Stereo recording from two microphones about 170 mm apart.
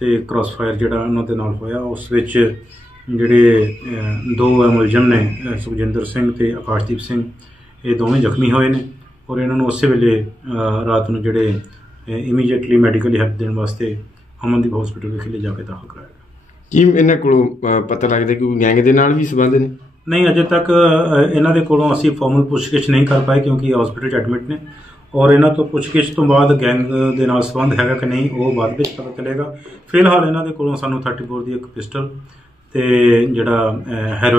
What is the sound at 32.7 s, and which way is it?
Speech, 5° right (ahead or behind).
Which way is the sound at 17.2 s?
45° left (ahead or behind).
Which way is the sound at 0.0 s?
5° right (ahead or behind).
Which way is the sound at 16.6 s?
45° left (ahead or behind).